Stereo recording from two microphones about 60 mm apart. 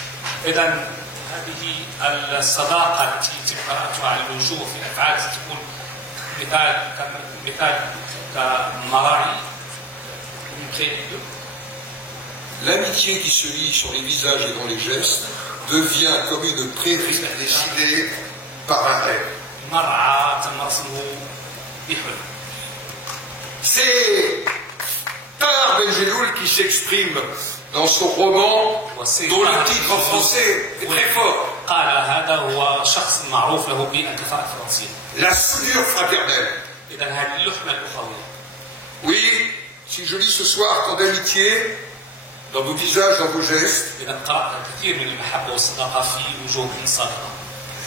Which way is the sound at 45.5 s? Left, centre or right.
Right.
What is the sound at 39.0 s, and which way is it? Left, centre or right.
A man's voice, right.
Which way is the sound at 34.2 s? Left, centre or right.
Right.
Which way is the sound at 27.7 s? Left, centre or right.
Right.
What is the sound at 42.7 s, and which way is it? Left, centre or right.
Speech, right.